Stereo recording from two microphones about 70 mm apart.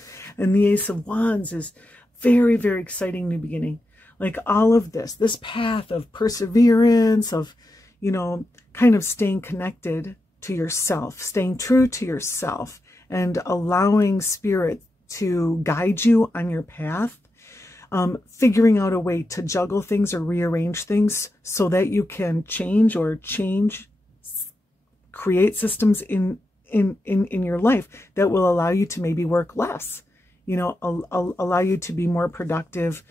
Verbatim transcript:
And the Ace of Wands is very, very exciting new beginning. Like all of this, this path of perseverance, of, you know, kind of staying connected to yourself, staying true to yourself, and allowing Spirit to guide you on your path, um, figuring out a way to juggle things or rearrange things so that you can change or change, create systems in, in, in, in your life that will allow you to maybe work less, you know, al allow you to be more productive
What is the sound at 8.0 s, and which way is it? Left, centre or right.
Speech, left.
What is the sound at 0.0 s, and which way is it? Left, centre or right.
Speech, left.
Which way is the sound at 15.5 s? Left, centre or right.
Left.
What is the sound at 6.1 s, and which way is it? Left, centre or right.
Speech, left.